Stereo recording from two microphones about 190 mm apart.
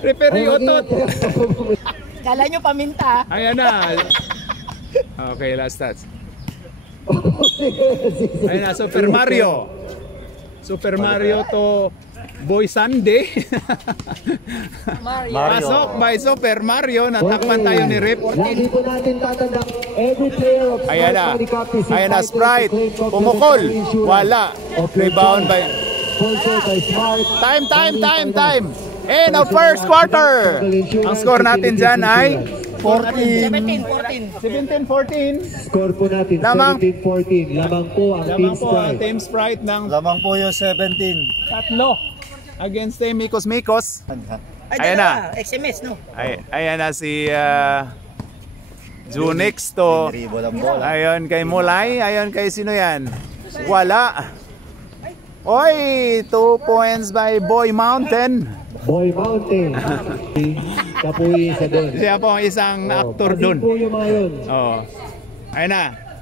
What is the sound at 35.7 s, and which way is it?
A man's voice, 55° left (ahead or behind).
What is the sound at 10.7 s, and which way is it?
Speech, 60° left (ahead or behind).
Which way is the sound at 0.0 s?
60° left (ahead or behind).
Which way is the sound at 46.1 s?
5° left (ahead or behind).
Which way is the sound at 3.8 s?
40° right (ahead or behind).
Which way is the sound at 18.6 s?
35° left (ahead or behind).